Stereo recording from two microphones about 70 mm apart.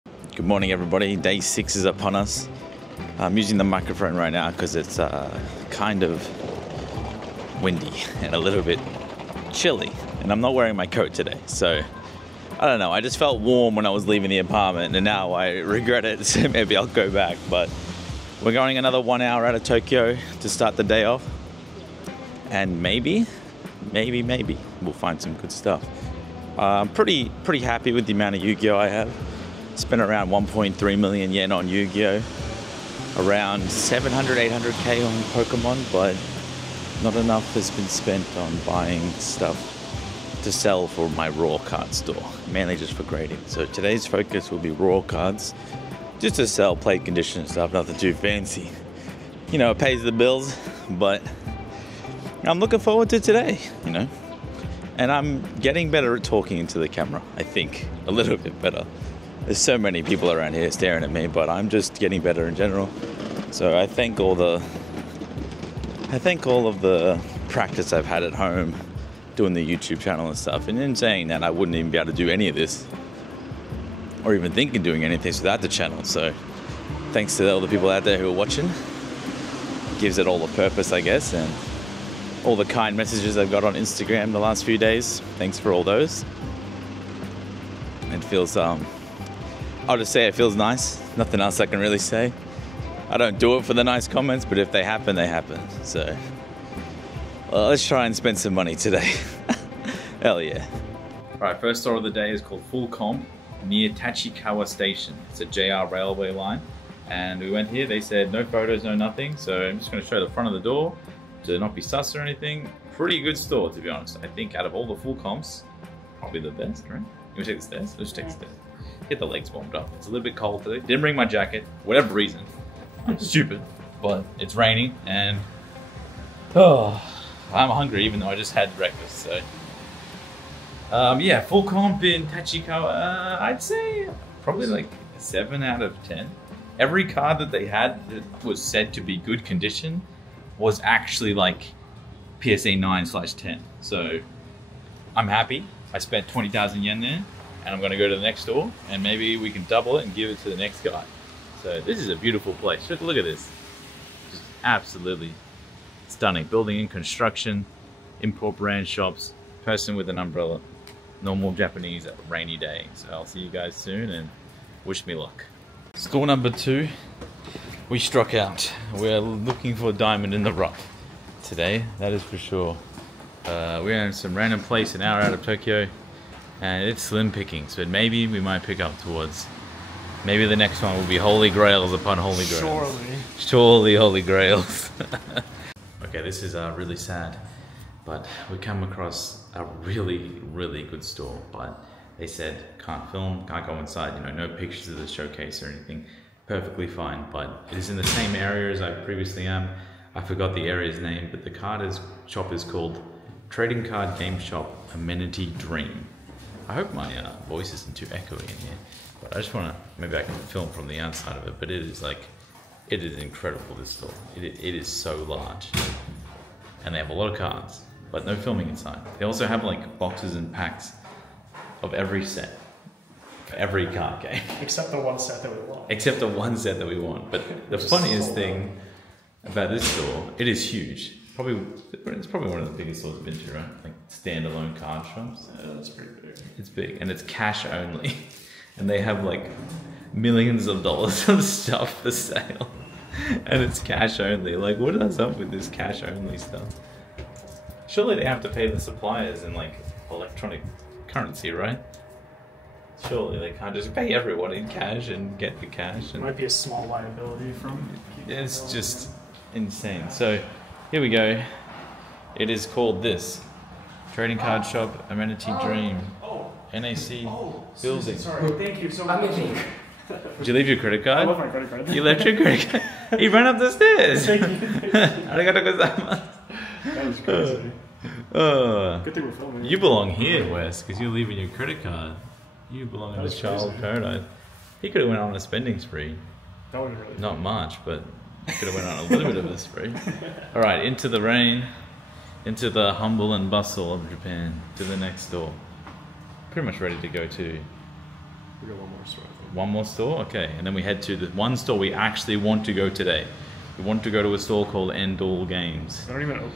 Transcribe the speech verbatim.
Good morning, everybody. Day six is upon us. I'm using the microphone right now because it's uh, kind of windy and a little bit chilly, and I'm not wearing my coat today, so I don't know. I just felt warm when I was leaving the apartment, and now I regret it, so maybe I'll go back. But we're going another one hour out of Tokyo to start the day off, and maybe, maybe, maybe we'll find some good stuff. Uh, I'm pretty, pretty happy with the amount of Yu-Gi-Oh I have. Spent around one point three million yen on Yu-Gi-Oh, around seven hundred, eight hundred K on Pokemon, but not enough has been spent on buying stuff to sell for my raw card store, mainly just for grading. So today's focus will be raw cards, just to sell plate condition stuff, nothing too fancy. You know, it pays the bills, but I'm looking forward to today, you know. And I'm getting better at talking into the camera, I think, a little bit better. There's so many people around here staring at me, but I'm just getting better in general. So I thank all the, I thank all of the practice I've had at home, doing the YouTube channel and stuff. And in saying that, I wouldn't even be able to do any of this, or even think of doing anything without the channel. So thanks to all the people out there who are watching. Gives it all a purpose, I guess, and all the kind messages I've got on Instagram the last few days. Thanks for all those. It feels, um, I'll just say it feels nice. Nothing else I can really say. I don't do it for the nice comments, but if they happen, they happen. So, well, let's try and spend some money today. Hell yeah. Alright, first store of the day is called Full Comp, near Tachikawa Station. It's a J R railway line. And we went here, they said no photos, no nothing. So I'm just gonna show the front of the door to not be sus or anything. Pretty good store, to be honest. I think out of all the Full Comps, probably the best, right? You wanna take the stairs? Let's take the stairs. Get the legs warmed up. It's a little bit cold today. Didn't bring my jacket, whatever reason. I'm stupid, but it's raining and oh, I'm hungry even though I just had breakfast. So um, yeah, Full Comp in Tachikawa, uh, I'd say probably like a seven out of ten. Every card that they had that was said to be good condition was actually like P S A nine slash ten. So I'm happy. I spent twenty thousand yen there, and I'm gonna go to the next store and maybe we can double it and give it to the next guy. So this is a beautiful place. Just look at this. Just absolutely stunning. Building and construction, import brand shops, person with an umbrella, normal Japanese rainy day. So I'll see you guys soon, and Wish me luck. Score number two. We struck out. We're looking for a diamond in the rough today, that is for sure. Uh, we're in some random place an hour out of Tokyo, and it's slim pickings, but maybe we might pick up towards, maybe the next one will be holy grails upon holy grails. Surely. Surely holy grails. Okay, this is uh, really sad, but we come across a really, really good store, but they said can't film, can't go inside, you know, no pictures of the showcase or anything. Perfectly fine, but it is in the same area as I previously am. I forgot the area's name, but the card is, shop is called Trading Card Game Shop Amenity Dream. I hope my uh, voice isn't too echoey in here, but I just want to, maybe I can film from the outside of it, but it is like, it is incredible, this store. It, it is so large. And they have a lot of cards, but no filming inside. They also have like boxes and packs of every set. For every card game. Except the one set that we want. Except the one set that we want. But the funniest so thing about this store, it is huge. Probably, it's probably one of the biggest stores I've been to, right? Like standalone card shops. Yeah, that's pretty big. It's big, and it's cash only. And they have like millions of dollars of stuff for sale. And it's cash only. Like, what is up with this cash only stuff? Surely they have to pay the suppliers in like electronic currency, right? Surely they can't just pay everyone in cash and get the cash. And might be a small liability from. It's just insane. So here we go. It is called this Trading Card Shop Amenity Dream. Oh. N A C oh. building. Sorry, thank you so much. Did you leave your credit card? I left my credit card. You left your credit card? He ran up the stairs. Thank you. Arigato gozaimasu. That was crazy. Uh, Good thing we're filming. You belong here, Wes, because you're leaving your credit card. You belong in the child paradise. He could have went on a spending spree. That would really Not much, but he could have went on a little bit of a spree. All right, into the rain, into the humble and bustle of Japan, to the next store. Pretty much ready to go to. We got one more store. I think. One more store, okay, and then we head to the one store we actually want to go today. We want to go to a store called Endall Games. They don't even open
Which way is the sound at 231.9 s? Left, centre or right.
Centre.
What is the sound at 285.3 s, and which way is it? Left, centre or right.
Speech, centre.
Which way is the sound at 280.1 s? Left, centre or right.
Right.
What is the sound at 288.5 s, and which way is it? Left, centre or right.
Speech, right.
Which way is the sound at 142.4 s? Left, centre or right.
Centre.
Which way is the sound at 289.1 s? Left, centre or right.
Centre.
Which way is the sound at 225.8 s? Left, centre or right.
Centre.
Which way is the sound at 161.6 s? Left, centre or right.
Right.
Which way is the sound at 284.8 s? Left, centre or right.
Right.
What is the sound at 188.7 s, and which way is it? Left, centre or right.
Speech, centre.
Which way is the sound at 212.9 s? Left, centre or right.
Centre.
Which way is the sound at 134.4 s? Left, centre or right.
Centre.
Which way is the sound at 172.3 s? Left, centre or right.
Centre.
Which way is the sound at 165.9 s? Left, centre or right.
Centre.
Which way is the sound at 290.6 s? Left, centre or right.
Centre.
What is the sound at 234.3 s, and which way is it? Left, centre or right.
Speech, centre.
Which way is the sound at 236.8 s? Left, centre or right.
Centre.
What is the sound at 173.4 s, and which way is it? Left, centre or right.
Speech, centre.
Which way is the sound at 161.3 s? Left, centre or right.
Centre.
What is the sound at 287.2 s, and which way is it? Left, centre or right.
Speech, centre.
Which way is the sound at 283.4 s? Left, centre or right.
Centre.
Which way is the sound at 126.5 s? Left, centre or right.
Centre.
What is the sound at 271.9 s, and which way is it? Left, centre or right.
Speech, centre.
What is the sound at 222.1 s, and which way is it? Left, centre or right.
Speech, centre.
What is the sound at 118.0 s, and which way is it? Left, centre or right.
Speech, centre.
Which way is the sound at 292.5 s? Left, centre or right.
Centre.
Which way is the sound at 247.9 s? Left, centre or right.
Centre.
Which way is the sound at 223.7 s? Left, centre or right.
Centre.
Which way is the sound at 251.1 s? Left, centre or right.
Centre.